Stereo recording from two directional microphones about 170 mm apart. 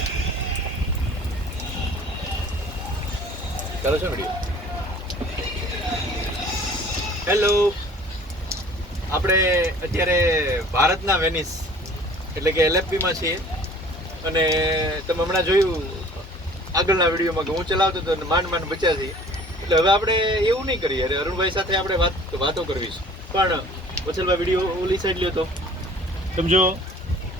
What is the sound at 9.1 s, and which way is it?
Speech, 15° right (ahead or behind).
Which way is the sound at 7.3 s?
10° right (ahead or behind).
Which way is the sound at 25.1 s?
30° right (ahead or behind).